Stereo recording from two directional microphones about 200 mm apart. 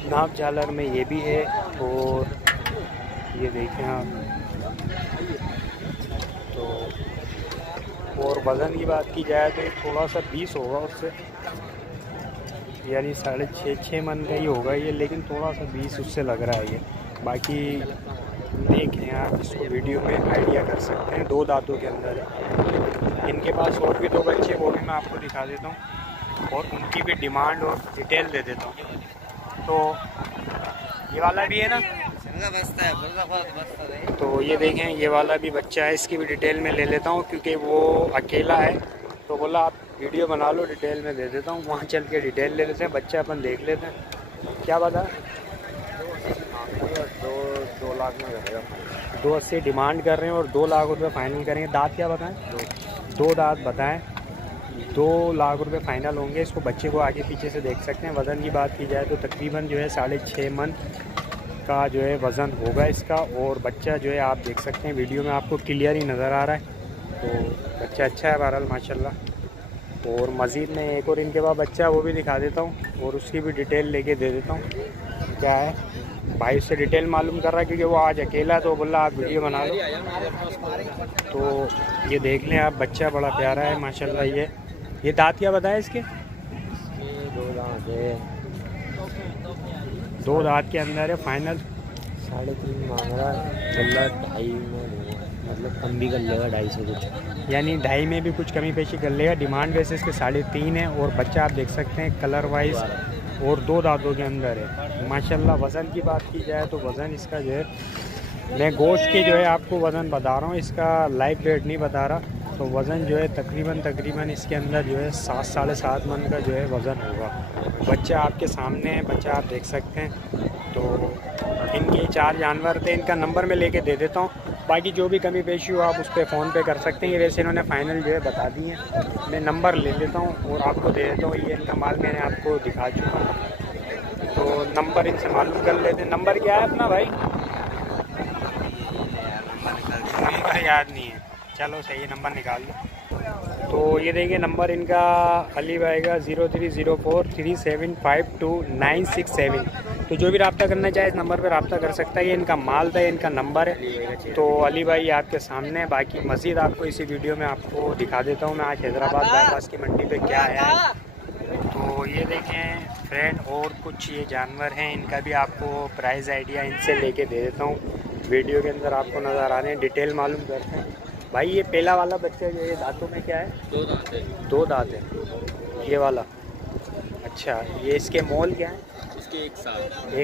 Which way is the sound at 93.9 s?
25° right (ahead or behind).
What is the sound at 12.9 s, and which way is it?
Speech, 5° left (ahead or behind).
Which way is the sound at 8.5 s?
5° left (ahead or behind).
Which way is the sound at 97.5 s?
Centre (ahead or behind).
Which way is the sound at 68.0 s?
5° left (ahead or behind).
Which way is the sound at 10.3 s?
5° left (ahead or behind).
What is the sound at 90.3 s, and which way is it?
Speech, 5° left (ahead or behind).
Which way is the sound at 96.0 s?
30° right (ahead or behind).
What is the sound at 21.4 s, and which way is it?
Speech, centre (ahead or behind).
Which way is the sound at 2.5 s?
45° right (ahead or behind).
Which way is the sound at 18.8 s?
5° left (ahead or behind).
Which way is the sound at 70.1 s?
10° left (ahead or behind).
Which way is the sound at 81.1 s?
35° right (ahead or behind).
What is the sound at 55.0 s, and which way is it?
Speech, 5° left (ahead or behind).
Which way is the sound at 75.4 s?
20° left (ahead or behind).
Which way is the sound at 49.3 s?
10° left (ahead or behind).